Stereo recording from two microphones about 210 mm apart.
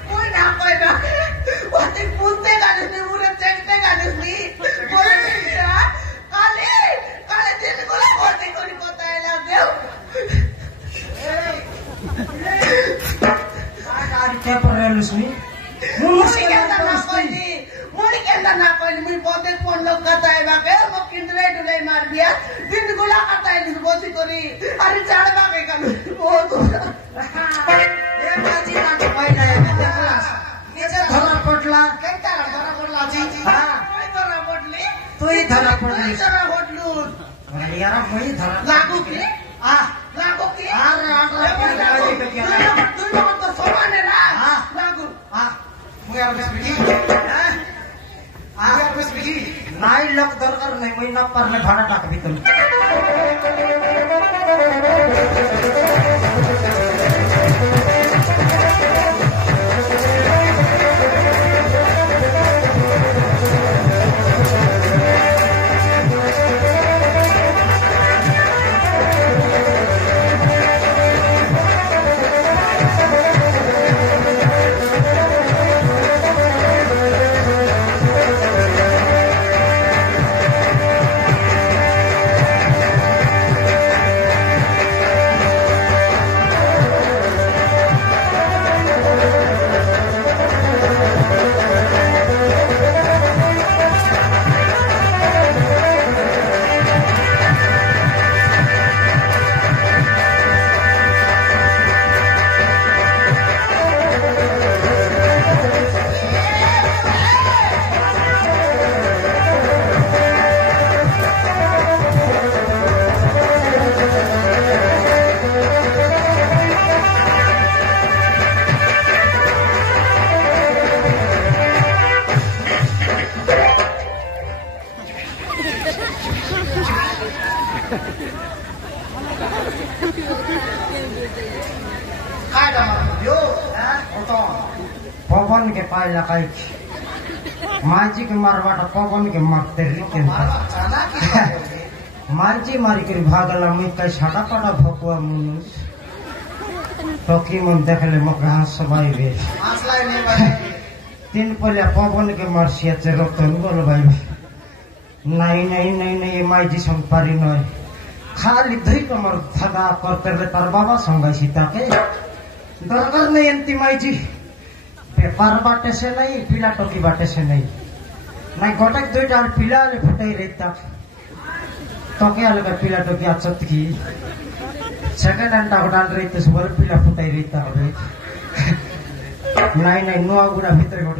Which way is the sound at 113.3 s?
15° left (ahead or behind).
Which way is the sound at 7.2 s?
15° left (ahead or behind).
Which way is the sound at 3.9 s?
45° right (ahead or behind).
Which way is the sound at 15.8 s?
15° left (ahead or behind).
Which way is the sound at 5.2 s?
15° left (ahead or behind).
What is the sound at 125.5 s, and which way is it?
Chatter, 10° right (ahead or behind).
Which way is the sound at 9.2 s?
15° left (ahead or behind).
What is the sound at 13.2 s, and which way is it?
Music, 15° left (ahead or behind).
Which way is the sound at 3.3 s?
15° left (ahead or behind).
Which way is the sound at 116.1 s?
45° right (ahead or behind).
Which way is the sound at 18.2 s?
15° left (ahead or behind).